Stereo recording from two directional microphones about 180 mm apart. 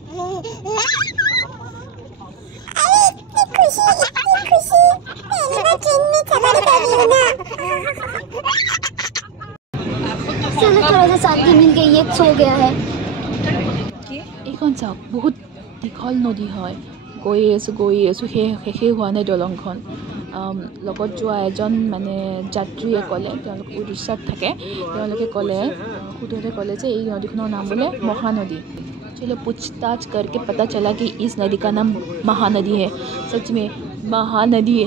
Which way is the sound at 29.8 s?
40° right (ahead or behind).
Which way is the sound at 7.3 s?
20° left (ahead or behind).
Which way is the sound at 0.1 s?
20° left (ahead or behind).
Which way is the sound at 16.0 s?
25° right (ahead or behind).